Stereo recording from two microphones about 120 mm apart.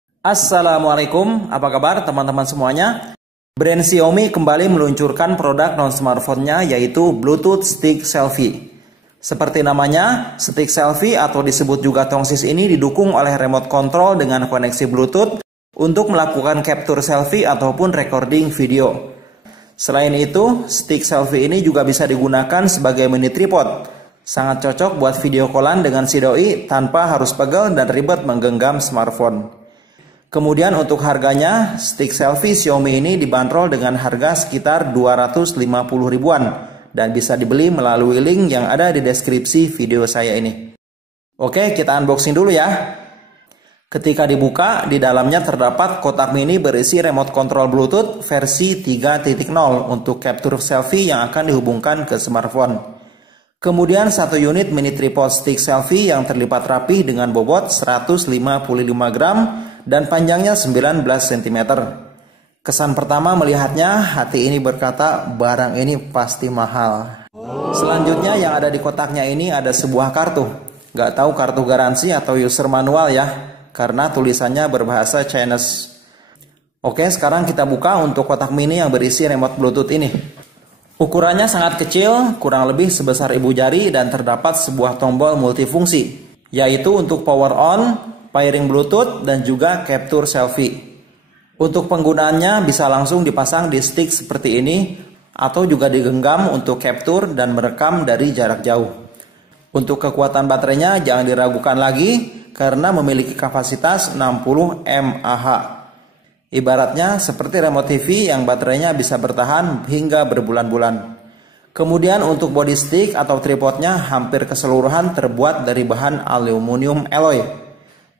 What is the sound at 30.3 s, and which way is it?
A man's voice, 35° right (ahead or behind).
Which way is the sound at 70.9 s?
40° right (ahead or behind).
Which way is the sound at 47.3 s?
35° right (ahead or behind).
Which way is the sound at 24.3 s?
35° right (ahead or behind).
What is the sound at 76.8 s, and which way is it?
Speech, 40° right (ahead or behind).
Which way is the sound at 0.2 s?
30° right (ahead or behind).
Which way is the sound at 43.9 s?
40° right (ahead or behind).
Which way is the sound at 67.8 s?
40° right (ahead or behind).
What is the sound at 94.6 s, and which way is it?
A man's voice, 40° right (ahead or behind).